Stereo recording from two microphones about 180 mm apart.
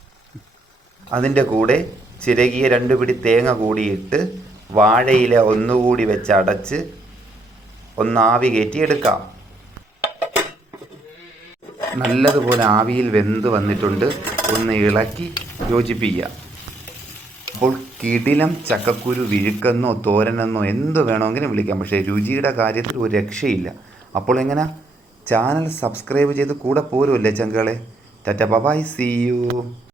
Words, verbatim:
അതിൻ്റെ കൂടെ ചിരകിയ രണ്ട് പിടി തേങ്ങ കൂടിയിട്ട് വാഴയില ഒന്നുകൂടി വെച്ച് അടച്ച് ഒന്നാവി കയറ്റി എടുക്കാം. നല്ലതുപോലെ ആവിയിൽ വെന്ത് വന്നിട്ടുണ്ട്. ഒന്ന് ഇളക്കി യോജിപ്പിക്കുക. അപ്പോൾ കിടിലം ചക്കക്കുരു വിഴുക്കെന്നോ തോരനെന്നോ എന്ത് വേണമെങ്കിലും വിളിക്കാം. പക്ഷേ രുചിയുടെ കാര്യത്തിൽ ഒരു രക്ഷയില്ല. അപ്പോൾ എങ്ങനെ ചാനൽ സബ്സ്ക്രൈബ് ചെയ്ത് കൂടെ പോരുമല്ലേ ചങ്കളെ. Tata by, see you.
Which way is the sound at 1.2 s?
5° left (ahead or behind).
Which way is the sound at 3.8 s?
5° left (ahead or behind).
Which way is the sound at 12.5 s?
20° right (ahead or behind).